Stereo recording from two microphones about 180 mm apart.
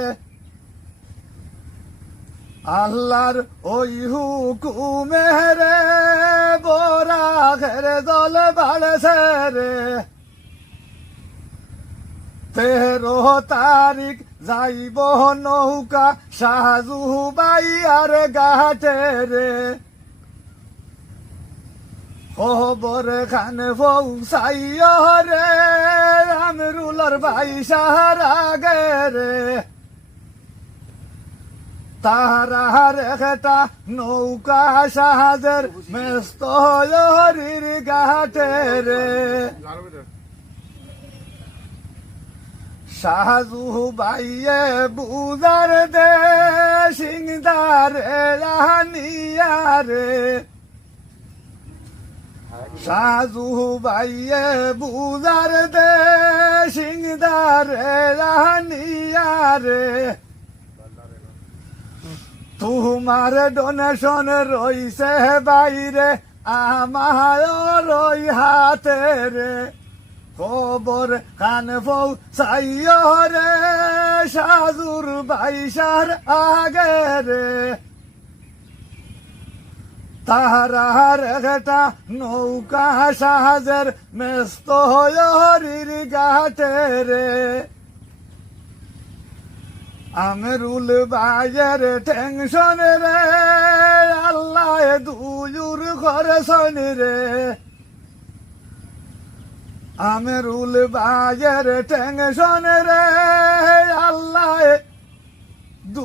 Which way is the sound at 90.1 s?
20° left (ahead or behind).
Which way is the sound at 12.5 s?
20° left (ahead or behind).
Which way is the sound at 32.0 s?
15° left (ahead or behind).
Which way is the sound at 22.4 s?
15° left (ahead or behind).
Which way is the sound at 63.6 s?
15° left (ahead or behind).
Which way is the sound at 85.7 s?
5° left (ahead or behind).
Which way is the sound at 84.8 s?
15° left (ahead or behind).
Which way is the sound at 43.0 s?
15° left (ahead or behind).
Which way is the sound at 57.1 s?
20° left (ahead or behind).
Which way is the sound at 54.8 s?
20° left (ahead or behind).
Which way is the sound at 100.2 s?
20° left (ahead or behind).